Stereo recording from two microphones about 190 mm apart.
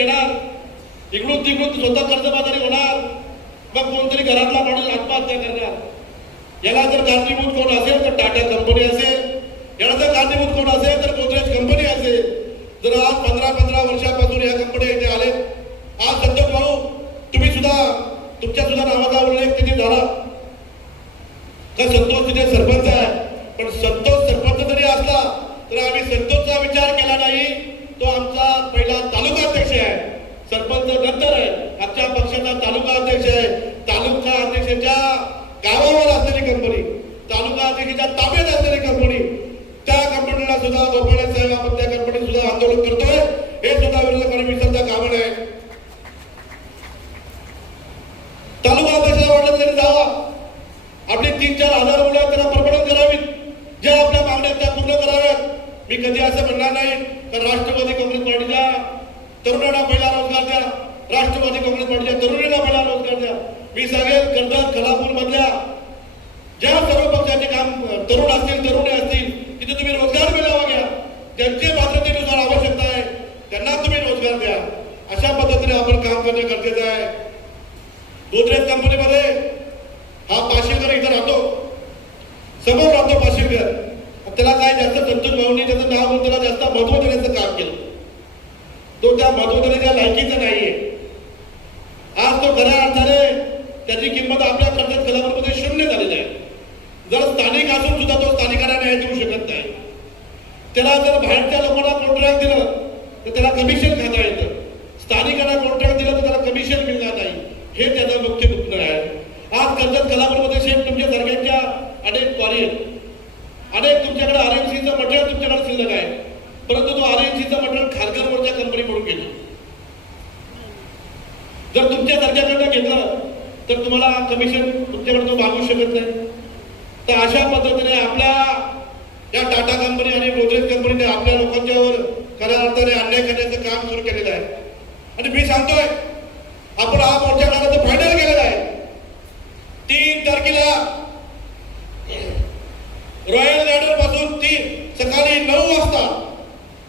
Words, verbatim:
येणार, इकडून तिकडून स्वतः कर्जबाजारी होणार, मग कोणतरी घरातला माणूस आत्महत्या करणार. याला जर कारणीभूत कोण असेल तर टाटा कंपनी असेल, याला जर कारणीभूत कोण असेल तर गोदरेज कंपनी असेल. जर आज पंधरा पंधरा वर्षापासून या कंपन्या इथे आले, आज संतोष भाऊ तुम्ही सुद्धा तुमच्या सुद्धा नावाचा उल्लेख तिथे झाला का संतोष तिथे सरपंच आहे, पण संतोष सरपंच जरी असला तर आम्ही संतोषचा विचार केला नाही. तो आमचा पहिला तालुका अध्यक्ष आहे, सरपंच नंतर आहे, आमच्या पक्षाचा तालुका अध्यक्ष आहे. तालुका अध्यक्षाच्या गावावर असलेली कंपनी, तालुका अध्यक्षाच्या ताब्यात असलेली कंपनी, त्या कंपनीला सुद्धा गोपाळे साहेब आपण त्या कंपनीत सुद्धा आंदोलन करतोय, हे सुद्धा विरोध विसरता कामा नये. तालुका अध्यक्षाला वाटलं तरी जावा, आपली तीन चार हजार मुलं त्यांना परमनंट करावीत, ज्या आपल्या मागण्या त्या पूर्ण कराव्यात. मी कधी असं म्हणणार नाही तर राष्ट्रवादी काँग्रेस पार्टीच्या तरुणांना पहिला रोजगार द्या, राष्ट्रवादी काँग्रेस पार्टीच्या तरुणींना पहिला रोजगार द्या. मी सांगेल कर्जत खालापूर मधल्या ज्या सर्व पक्षाचे काम तरुण असतील, तरुणी असतील, तिथे तुम्ही रोजगार मिळावा घ्या, ज्यांचे पात्रतेनुसार आवश्यकता आहे त्यांना तुम्ही रोजगार द्या. अशा पद्धतीने आपण काम करणे गरजेचं आहे. गोदरेज कंपनीमध्ये हा पाशीलकर इथं राहतो, समोर राहतो पाशीलकर. त्याला काय जास्त संतोष भाऊंनी त्याचं नाव म्हणून त्याला जास्त महत्व देण्याचं काम केलं, तो त्या महत्व देण्याच्या लायकीचा नाहीये. आज तो खऱ्या अर्थाने त्याची किंमत आपल्या कर्जत खालापूरमध्ये शून्य झालेली आहे. जर स्थानिक असून सुद्धा तो स्थानिकांना न्याय देऊ शकत नाही. त्याला जर बाहेरच्या लोकांना कॉन्ट्रॅक्ट दिलं तर त्याला कमिशन खाता येतं, स्थानिकांना कॉन्ट्रॅक्ट दिलं तर त्याला कमिशन मिळणार नाही. हे त्याचं मुख्य दुःख आहे. आज कर्जत खालापूरमध्ये शेठ तुमच्या सारख्यांच्या अनेक क्वारी आहेत, अनेक तुमच्याकडे आर एम सीचं मटेरियल तुमच्याकडे शिल्लक आहे, परंतु तो आर एम सीचं मटेरियल खारघरवरच्या कंपनी म्हणून गेलं. जर तुमच्या सारख्याकडनं घेतलं तर तुम्हाला कमिशन तुमच्याकडे तो मागू शकत नाही. तर अशा पद्धतीने आपल्या या टाटा कंपनी आणि गोदरेज कंपनीने आपल्या लोकांच्यावर खऱ्या अर्थाने अन्याय करण्याचं काम सुरू केलेलं आहे. आणि मी सांगतोय आपण हा मोर्चा काढायचं फायनल केलेला आहे. तीन तारखेला रॉयल गार्डन पासून ती सकाळी नऊ वाजता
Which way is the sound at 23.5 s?
55° left (ahead or behind).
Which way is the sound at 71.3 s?
55° left (ahead or behind).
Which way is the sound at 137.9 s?
55° left (ahead or behind).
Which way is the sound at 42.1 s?
55° left (ahead or behind).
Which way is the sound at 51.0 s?
55° left (ahead or behind).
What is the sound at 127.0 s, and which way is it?
A man's voice, 55° left (ahead or behind).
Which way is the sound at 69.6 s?
55° left (ahead or behind).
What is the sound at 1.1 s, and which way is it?
A man's voice, 55° left (ahead or behind).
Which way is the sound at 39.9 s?
50° left (ahead or behind).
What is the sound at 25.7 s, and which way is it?
Speech, 55° left (ahead or behind).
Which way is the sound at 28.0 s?
55° left (ahead or behind).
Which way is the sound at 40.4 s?
55° left (ahead or behind).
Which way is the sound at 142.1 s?
55° left (ahead or behind).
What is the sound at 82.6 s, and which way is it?
A man's voice, 50° left (ahead or behind).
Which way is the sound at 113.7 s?
55° left (ahead or behind).